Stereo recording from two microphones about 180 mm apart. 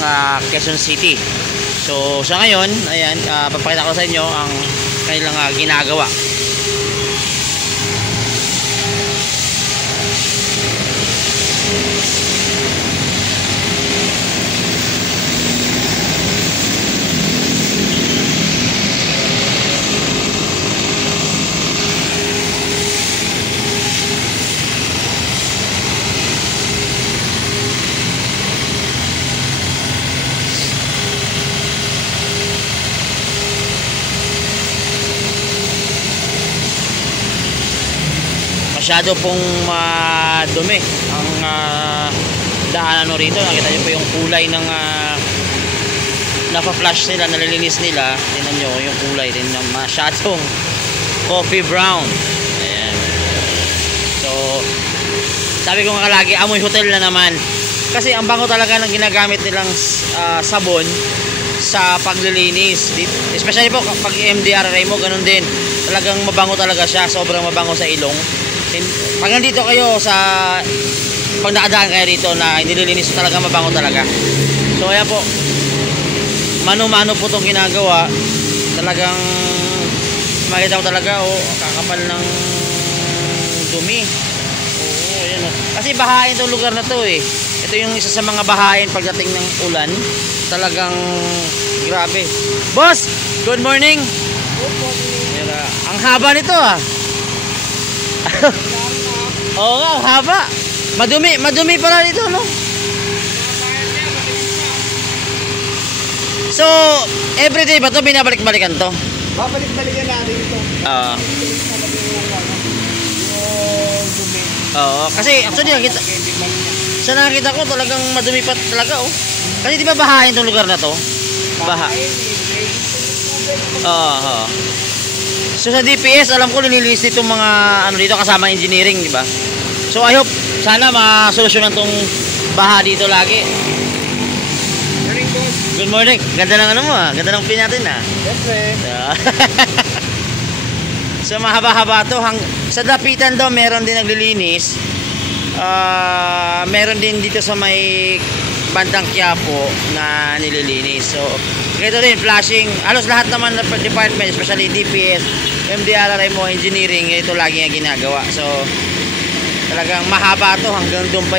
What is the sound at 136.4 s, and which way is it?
Speech, 10° right (ahead or behind).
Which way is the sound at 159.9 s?
5° right (ahead or behind).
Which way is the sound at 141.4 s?
5° right (ahead or behind).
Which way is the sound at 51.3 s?
5° right (ahead or behind).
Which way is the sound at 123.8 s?
Centre (ahead or behind).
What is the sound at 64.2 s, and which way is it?
Speech, centre (ahead or behind).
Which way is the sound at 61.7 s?
5° right (ahead or behind).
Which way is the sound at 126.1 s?
10° right (ahead or behind).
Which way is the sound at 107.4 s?
Centre (ahead or behind).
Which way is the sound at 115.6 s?
20° left (ahead or behind).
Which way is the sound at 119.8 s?
15° right (ahead or behind).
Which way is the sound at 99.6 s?
25° right (ahead or behind).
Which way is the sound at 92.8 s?
15° right (ahead or behind).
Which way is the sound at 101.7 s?
15° right (ahead or behind).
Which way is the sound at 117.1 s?
10° left (ahead or behind).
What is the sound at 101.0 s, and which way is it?
Speech, 10° left (ahead or behind).